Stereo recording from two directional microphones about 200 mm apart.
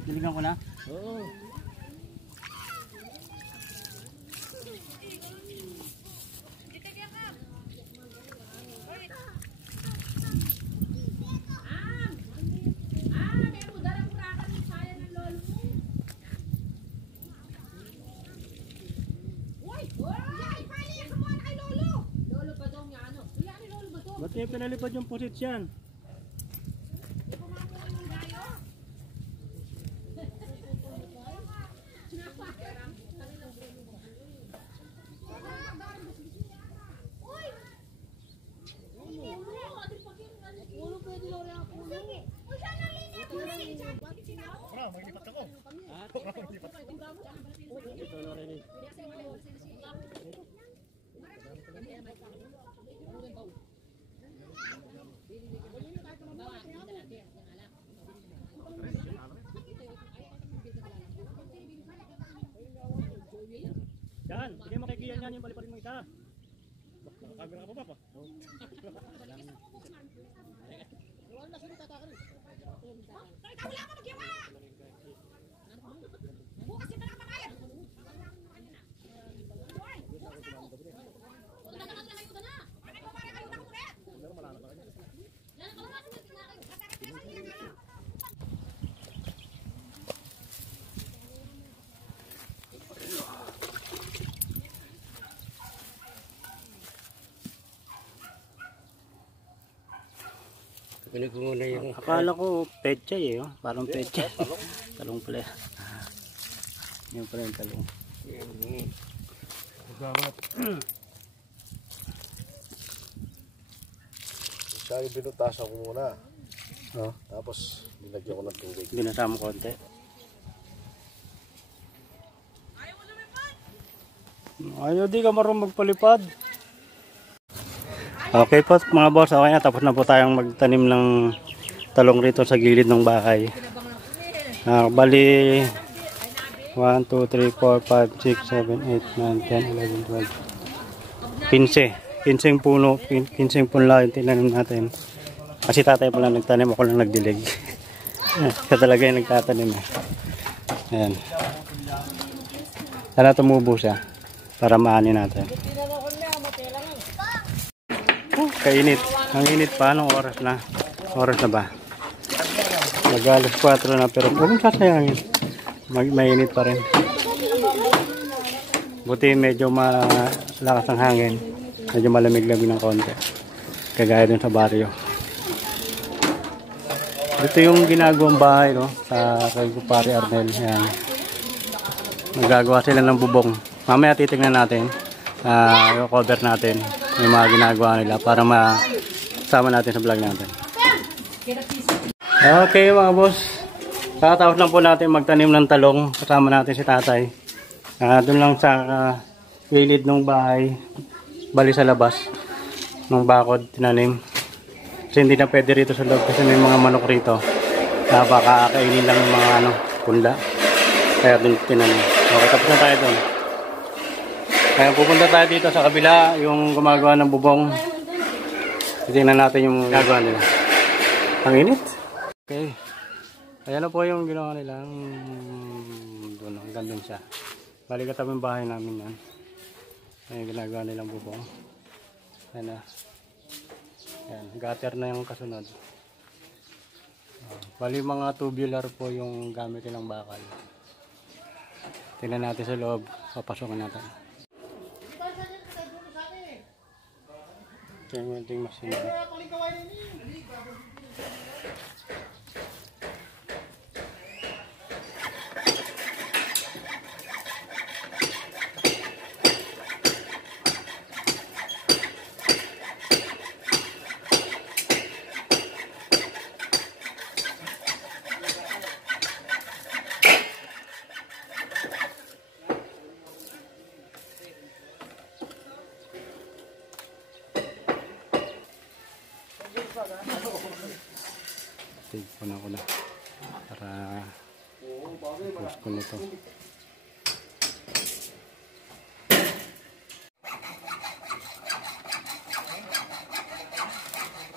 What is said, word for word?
Diligan ko na? Oo. Ba't niya pinalipad yung pusit yan? Yan, hindi makikiyan yan yung baliparin mo isa. Nakakamera ka pa pa? Oo. Wala na sila tataka rin. Ikaw wala ka magyawa! Bukas yung nakapakayan! Hoy! Wala na ka ayuda na! Ano ko parang ayuda ko ulit? Pero malala pa rin. Lala ka wala sa mga tinakay. Kasakit ka sa tinakay. Pinagmuna yung... Akala ko pechay eh, oh. Parang pechay. Talong. Talong pala. Yung pala yung talong. Yan. Salamat. Siya yung binutasan ko muna. Oh. Tapos binagyan ko ng tubig. Binasa mo konti. Ayaw di ka marunong magpalipad. Okay po mga boss, okay na, tapos na po tayong magtanim ng talong rito sa gilid ng bahay. Uh, bali one, two, three, four, five, six, seven, eight, nine, ten, eleven, twelve quince, quince puno, quince puno lang yung tinanim natin. Kasi tatay pa lang nagtanim, ako lang nagdilig. Siya talaga yung nagtatanim eh. Ayan. Sana tumubo siya para maani natin. Kainit. Ang init pa. Anong oras na? Oras na ba? Mag-alas kwatro na pero huwag mong sasayangin. Mainit pa rin. Buti medyo malakas ang hangin. Medyo malamig-lamig ng konti. Kagaya dun sa baryo. Dito yung ginagawang bahay no? Sa kay Kupari Arnel. Ayan. Magagawa sila ng bubong. Mamaya titignan natin. Uh, cover natin yung mga ginagawa nila para masama natin sa vlog natin. Okay mga boss, kakatapos lang po natin magtanim ng talong. Kasama natin si tatay uh, doon lang sa uh, gilid ng bahay, bali sa labas ng bakod tinanim kasi hindi na pwede rito sa loob kasi may mga manok rito uh, baka kainin lang yung mga ano, punla, kaya doon tinanim. Okay, tapos na tayo doon. Kaya pupunta tayo dito sa kabila, yung gumagawa ng bubong. Titingnan natin yung gagawa nila. Ang init. Okay. Ayan na po yung ginawa nila. Doon, hanggang doon siya. Balik katabi yung bahay namin yan. Ayan yung ginagawa nilang bubong. Ayan na. Ayan, gutter na yung kasunod. Bali mga tubular po yung gamit nilang bakal. Tingnan natin sa loob. Papasokan natin. Yung welding machine. Tig po na ko na para post ko nito.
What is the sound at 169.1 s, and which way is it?
Speech, centre (ahead or behind).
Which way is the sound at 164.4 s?
5° right (ahead or behind).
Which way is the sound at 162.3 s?
Centre (ahead or behind).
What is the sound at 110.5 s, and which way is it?
Speech, 35° left (ahead or behind).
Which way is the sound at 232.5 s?
5° left (ahead or behind).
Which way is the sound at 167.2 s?
30° right (ahead or behind).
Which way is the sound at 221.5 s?
10° right (ahead or behind).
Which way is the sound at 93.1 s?
15° left (ahead or behind).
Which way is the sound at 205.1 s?
5° left (ahead or behind).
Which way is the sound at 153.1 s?
5° right (ahead or behind).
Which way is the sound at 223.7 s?
5° right (ahead or behind).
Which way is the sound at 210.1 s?
5° right (ahead or behind).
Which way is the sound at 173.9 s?
10° left (ahead or behind).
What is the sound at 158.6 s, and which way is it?
Speech, centre (ahead or behind).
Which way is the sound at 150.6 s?
Centre (ahead or behind).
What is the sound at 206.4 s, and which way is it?
Speech, 15° left (ahead or behind).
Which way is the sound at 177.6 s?
10° right (ahead or behind).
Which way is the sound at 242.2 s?
5° left (ahead or behind).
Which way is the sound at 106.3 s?
15° left (ahead or behind).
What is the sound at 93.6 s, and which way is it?
Toilet flush, 30° left (ahead or behind).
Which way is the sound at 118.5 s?
10° left (ahead or behind).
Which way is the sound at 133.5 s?
15° right (ahead or behind).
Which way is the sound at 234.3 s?
5° left (ahead or behind).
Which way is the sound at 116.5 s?
50° left (ahead or behind).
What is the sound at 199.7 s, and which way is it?
Speech, 20° right (ahead or behind).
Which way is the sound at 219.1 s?
Centre (ahead or behind).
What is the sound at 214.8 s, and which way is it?
Speech, 5° right (ahead or behind).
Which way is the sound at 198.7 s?
5° right (ahead or behind).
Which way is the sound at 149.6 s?
30° right (ahead or behind).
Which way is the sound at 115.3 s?
10° right (ahead or behind).